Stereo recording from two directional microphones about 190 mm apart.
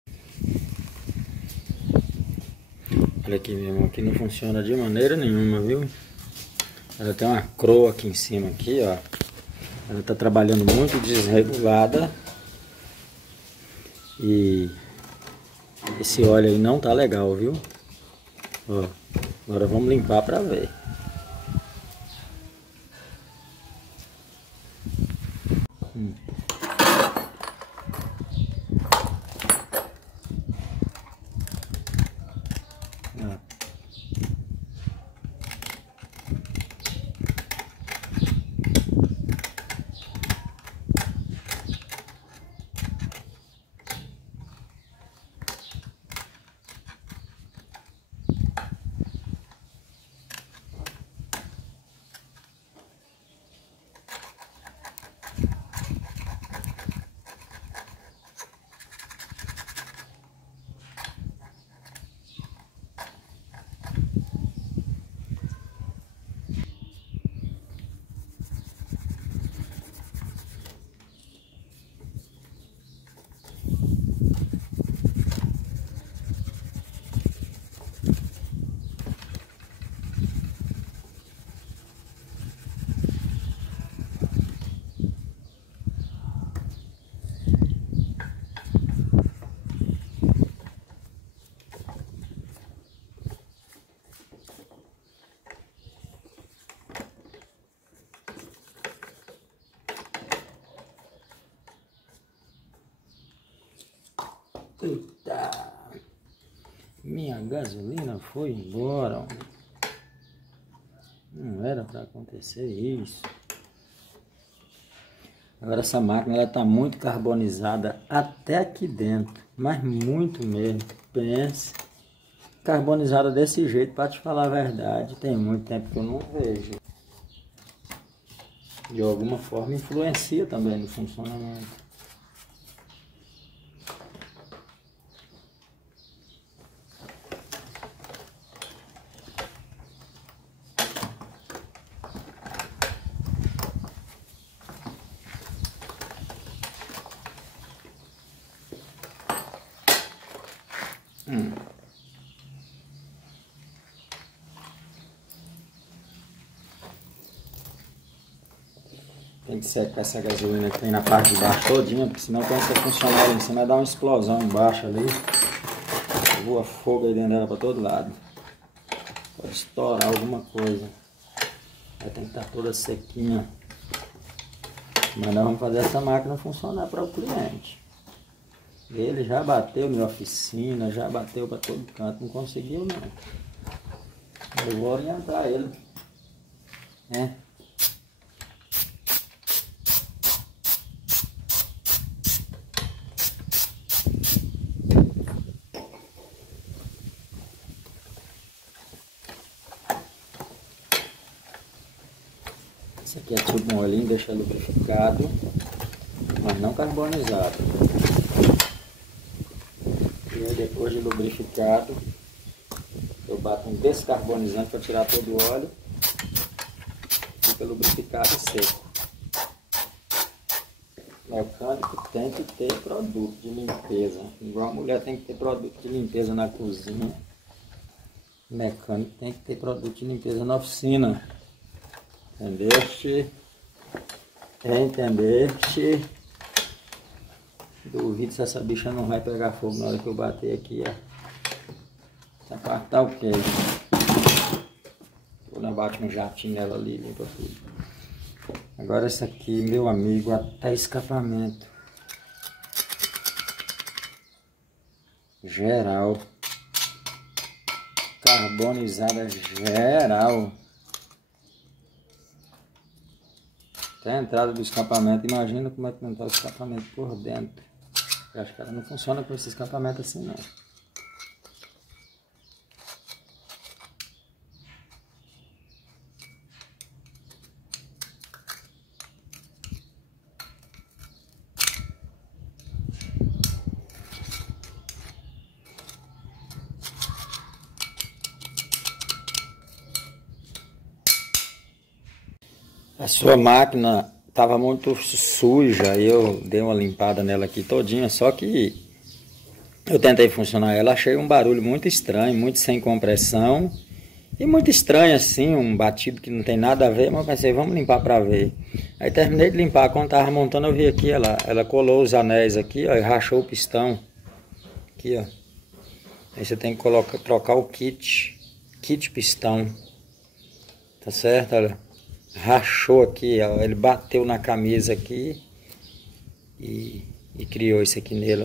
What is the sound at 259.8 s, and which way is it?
Speech, 25° right (ahead or behind).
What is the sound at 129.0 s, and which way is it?
Speech, 5° right (ahead or behind).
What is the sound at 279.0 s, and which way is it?
Scissors, centre (ahead or behind).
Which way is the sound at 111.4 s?
15° right (ahead or behind).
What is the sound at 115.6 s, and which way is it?
Speech, 25° right (ahead or behind).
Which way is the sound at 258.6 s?
20° right (ahead or behind).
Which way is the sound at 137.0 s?
5° left (ahead or behind).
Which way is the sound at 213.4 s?
25° right (ahead or behind).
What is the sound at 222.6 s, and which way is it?
Speech, 35° right (ahead or behind).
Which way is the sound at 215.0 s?
10° right (ahead or behind).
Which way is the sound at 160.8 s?
10° right (ahead or behind).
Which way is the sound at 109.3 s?
15° left (ahead or behind).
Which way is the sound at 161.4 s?
5° left (ahead or behind).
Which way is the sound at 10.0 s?
10° right (ahead or behind).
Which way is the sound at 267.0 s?
10° right (ahead or behind).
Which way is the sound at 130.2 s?
20° right (ahead or behind).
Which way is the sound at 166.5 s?
35° right (ahead or behind).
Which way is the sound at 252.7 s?
20° right (ahead or behind).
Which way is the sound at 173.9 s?
5° left (ahead or behind).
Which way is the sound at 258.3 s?
Centre (ahead or behind).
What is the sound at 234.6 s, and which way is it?
Speech, 15° right (ahead or behind).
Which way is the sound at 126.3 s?
25° right (ahead or behind).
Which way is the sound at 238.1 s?
20° right (ahead or behind).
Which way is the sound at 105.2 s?
25° left (ahead or behind).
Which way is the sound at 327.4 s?
5° left (ahead or behind).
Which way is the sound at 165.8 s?
Centre (ahead or behind).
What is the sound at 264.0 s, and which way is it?
Speech, 25° right (ahead or behind).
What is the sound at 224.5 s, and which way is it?
Speech, 35° right (ahead or behind).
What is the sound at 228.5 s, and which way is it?
Speech, 25° right (ahead or behind).